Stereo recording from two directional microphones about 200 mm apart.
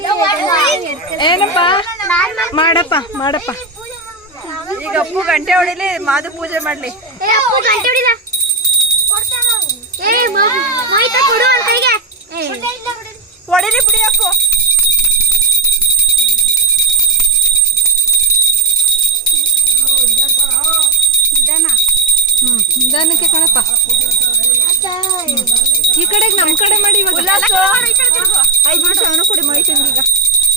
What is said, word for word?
ಏನಪ್ಪ ಮಾಡಪ್ಪ ಮಾಡಪ್ಪ ಈಗ ಅಪ್ಪು ಗಂಟೆ ಹೊಡಿಲಿ, ಮಾದು ಪೂಜೆ ಮಾಡ್ಲಿ. ಹೊಡಿಲಿ ಬಿಡಿ ಅಪ್ಪು. ಹ್ಮ್ ನಿಧಾನಕ್ಕೆ ಕಣಪ್ಪ. ಈ ಕಡೆಗೆ ನಮ್ ಕಡೆ ಮಾಡಿ. ಇವಾಗ ಐದು ನಿಮಿಷ ಅವನು ಕೊಡಿ ಮೈ ತಿಂದೀಗ.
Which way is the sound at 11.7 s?
55° right (ahead or behind).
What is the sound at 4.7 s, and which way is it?
A man's voice, 5° right (ahead or behind).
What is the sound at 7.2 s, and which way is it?
A child's voice, 45° right (ahead or behind).